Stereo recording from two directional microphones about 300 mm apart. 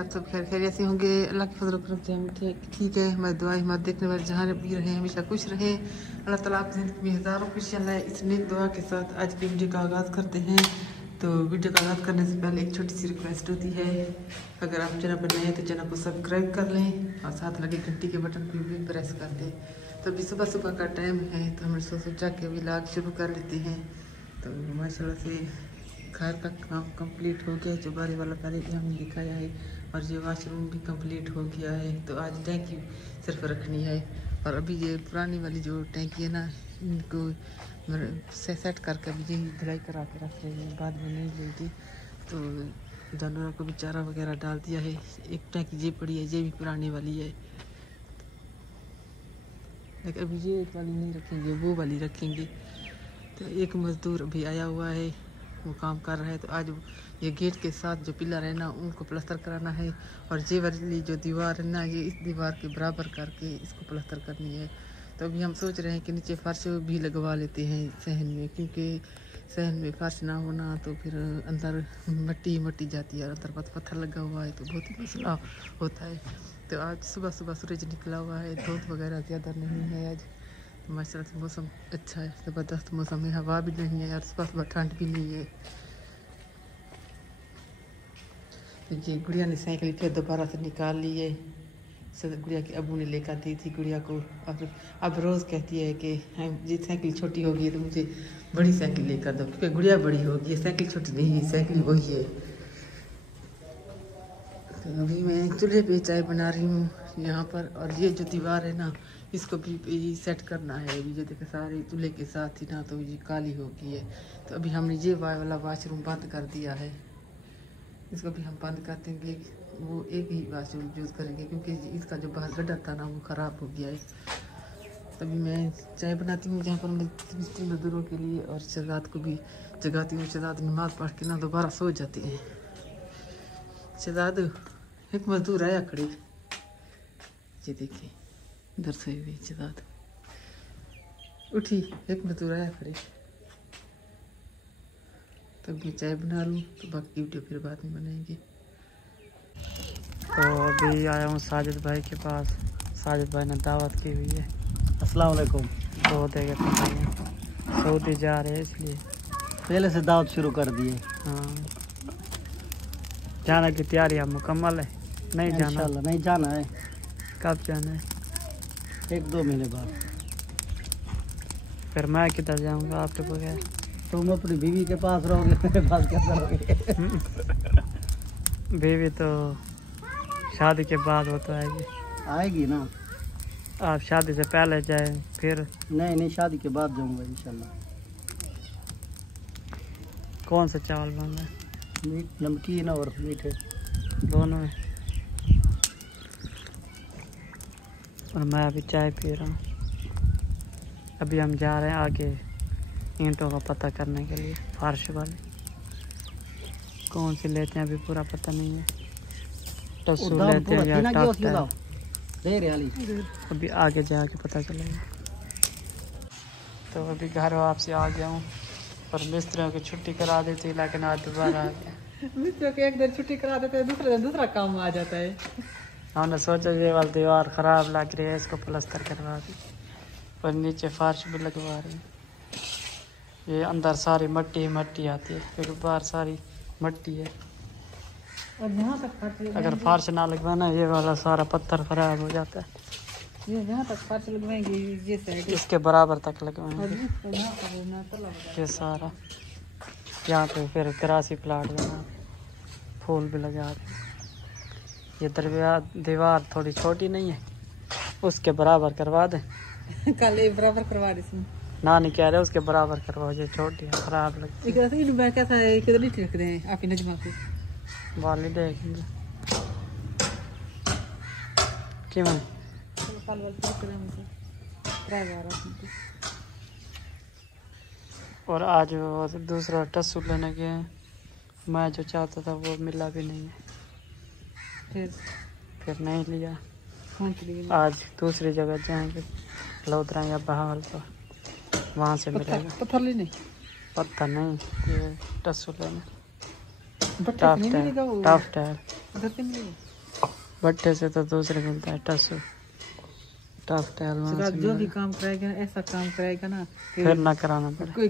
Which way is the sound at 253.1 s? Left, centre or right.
Centre.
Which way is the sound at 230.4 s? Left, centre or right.
Centre.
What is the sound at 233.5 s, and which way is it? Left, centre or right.
A woman's voice, centre.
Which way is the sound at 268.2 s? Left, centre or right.
Centre.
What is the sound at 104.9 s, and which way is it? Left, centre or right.
A man's voice, centre.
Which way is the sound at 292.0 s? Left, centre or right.
Centre.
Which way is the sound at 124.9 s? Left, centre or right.
Centre.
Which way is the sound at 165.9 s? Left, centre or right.
Centre.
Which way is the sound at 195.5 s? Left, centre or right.
Centre.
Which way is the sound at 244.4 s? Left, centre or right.
Right.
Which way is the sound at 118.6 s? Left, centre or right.
Centre.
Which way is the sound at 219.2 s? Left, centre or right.
Centre.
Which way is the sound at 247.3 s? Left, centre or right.
Right.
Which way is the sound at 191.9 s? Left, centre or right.
Centre.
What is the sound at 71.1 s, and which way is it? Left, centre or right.
Speech, centre.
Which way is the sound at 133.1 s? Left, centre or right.
Centre.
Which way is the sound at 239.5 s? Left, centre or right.
Centre.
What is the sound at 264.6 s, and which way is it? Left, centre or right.
Speech, right.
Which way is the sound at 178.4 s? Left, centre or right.
Centre.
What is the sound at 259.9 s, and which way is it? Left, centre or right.
Speech, right.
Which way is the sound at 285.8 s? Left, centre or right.
Centre.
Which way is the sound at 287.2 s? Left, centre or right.
Right.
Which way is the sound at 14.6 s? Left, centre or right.
Centre.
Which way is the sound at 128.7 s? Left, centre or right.
Centre.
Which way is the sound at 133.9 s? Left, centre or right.
Centre.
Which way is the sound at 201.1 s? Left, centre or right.
Centre.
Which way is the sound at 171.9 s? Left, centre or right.
Centre.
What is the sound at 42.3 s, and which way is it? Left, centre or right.
Speech, centre.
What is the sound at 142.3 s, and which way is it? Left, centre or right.
Speech, centre.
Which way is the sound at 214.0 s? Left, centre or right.
Left.